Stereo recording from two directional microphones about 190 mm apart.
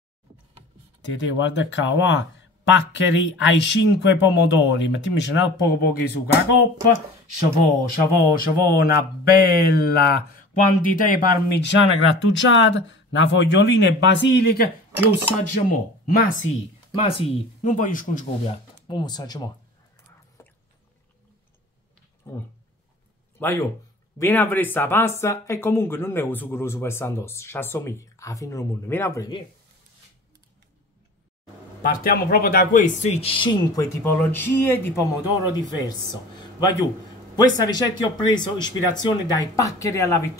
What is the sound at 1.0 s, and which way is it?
Speech, 75° left (ahead or behind).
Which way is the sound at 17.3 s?
40° left (ahead or behind).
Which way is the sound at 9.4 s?
55° left (ahead or behind).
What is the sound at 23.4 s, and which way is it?
Speech, 10° left (ahead or behind).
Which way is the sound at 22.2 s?
15° left (ahead or behind).